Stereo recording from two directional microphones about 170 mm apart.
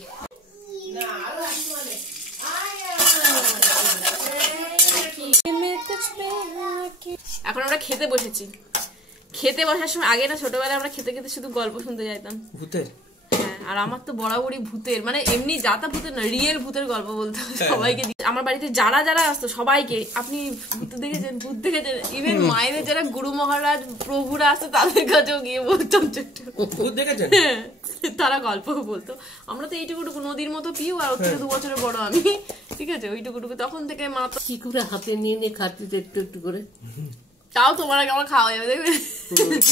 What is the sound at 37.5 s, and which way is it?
A woman's voice, centre (ahead or behind).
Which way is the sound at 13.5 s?
Centre (ahead or behind).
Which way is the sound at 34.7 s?
25° left (ahead or behind).